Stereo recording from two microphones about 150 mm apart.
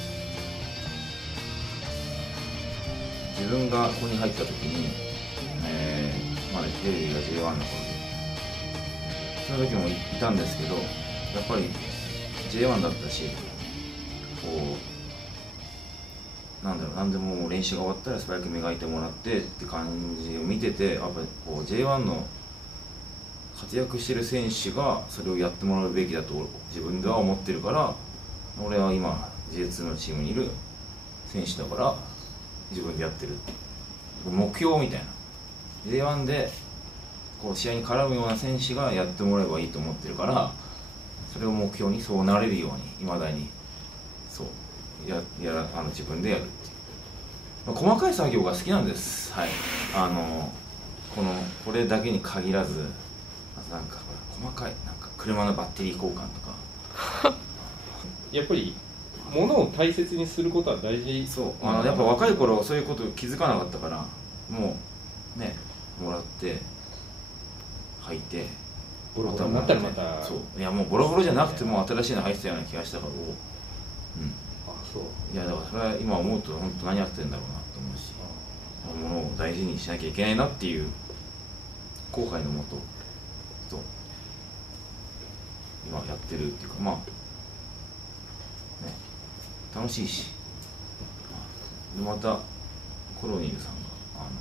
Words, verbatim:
自分がここに入った時に、えー、まあね、テレビが ジェイワン の頃で、その時もいたんですけど、やっぱり ジェイワン だったし、こうなんだろう、何でももう練習が終わったら素早く磨いてもらってって感じを見てて、やっぱりこう ジェイワン の活躍してる選手がそれをやってもらうべきだと自分では思ってるから、俺は今 ジェイツー のチームにいる選手だから自分でやってる目標みたいな、 ジェイワン でこう試合に絡むような選手がやってもらえばいいと思ってるから、それを目標にそうなれるようにいまだにそうややあの自分でやるっていう、まあ、細かい作業が好きなんです。はい、あのこのこれだけに限らず、あとなんかほら細かいなんか車のバッテリー交換とかやっぱり物を大切にすることは大事。そうあのやっぱ若い頃そういうこと気づかなかったから、もうねもらって履いてボロボロになったらまた、そういやもうボロボロじゃなくても新しいの入ってたような気がしたから、うん、あそういやだからそれは今思うと本当何やってんだろうなと思うし、物を大事にしなきゃいけないなっていう後悔のもとと今やってるっていうか、まあね楽しいし、でまたコロニールさんが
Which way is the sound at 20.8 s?
Centre (ahead or behind).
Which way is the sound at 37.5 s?
Centre (ahead or behind).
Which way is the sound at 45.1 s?
Centre (ahead or behind).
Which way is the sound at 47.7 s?
Centre (ahead or behind).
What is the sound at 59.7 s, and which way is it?
Speech, 40° right (ahead or behind).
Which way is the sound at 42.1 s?
Centre (ahead or behind).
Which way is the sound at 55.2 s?
Centre (ahead or behind).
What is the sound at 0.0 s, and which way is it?
Music, centre (ahead or behind).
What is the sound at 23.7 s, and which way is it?
Speech, centre (ahead or behind).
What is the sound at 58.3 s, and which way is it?
Speech, 40° right (ahead or behind).